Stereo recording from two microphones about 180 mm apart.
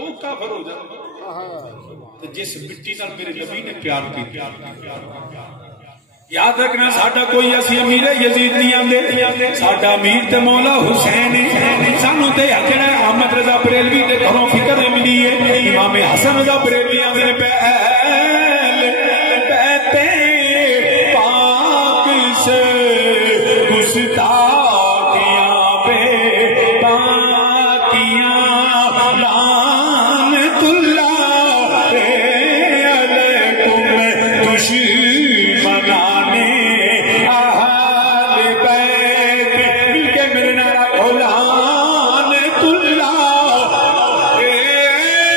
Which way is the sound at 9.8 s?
45° right (ahead or behind).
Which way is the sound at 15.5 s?
45° right (ahead or behind).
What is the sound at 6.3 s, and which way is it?
A man's voice, 45° right (ahead or behind).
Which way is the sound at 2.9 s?
45° right (ahead or behind).